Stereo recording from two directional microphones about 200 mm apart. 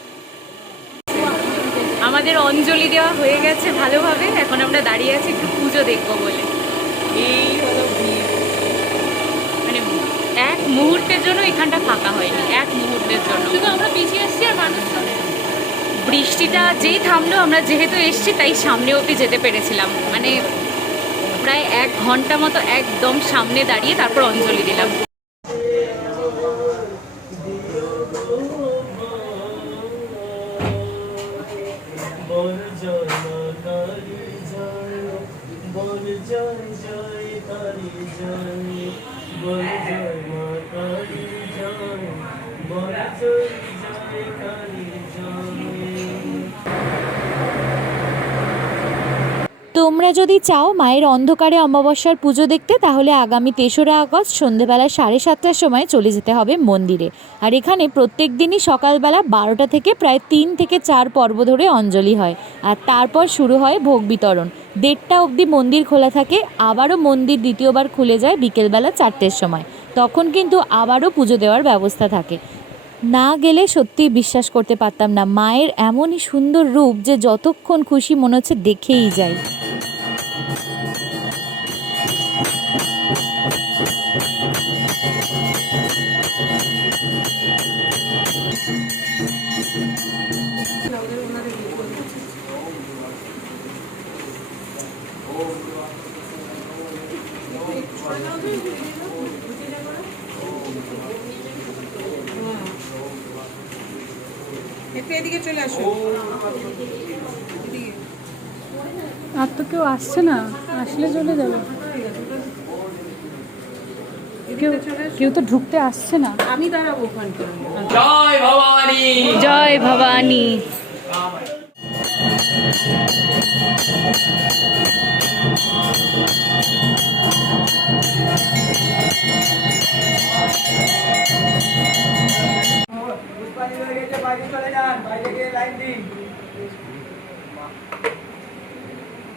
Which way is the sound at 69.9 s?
30° right (ahead or behind).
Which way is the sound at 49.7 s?
30° right (ahead or behind).